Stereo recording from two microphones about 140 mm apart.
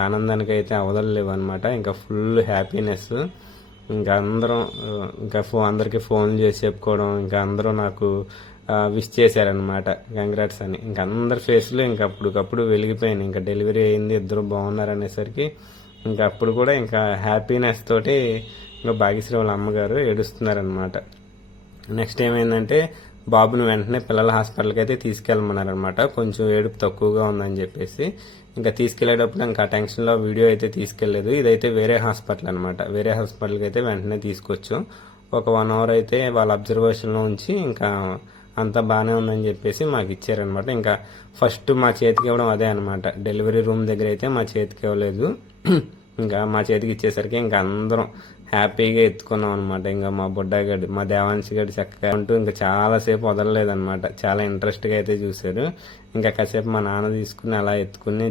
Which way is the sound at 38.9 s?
35° left (ahead or behind).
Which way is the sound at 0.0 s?
35° left (ahead or behind).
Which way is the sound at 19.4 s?
40° left (ahead or behind).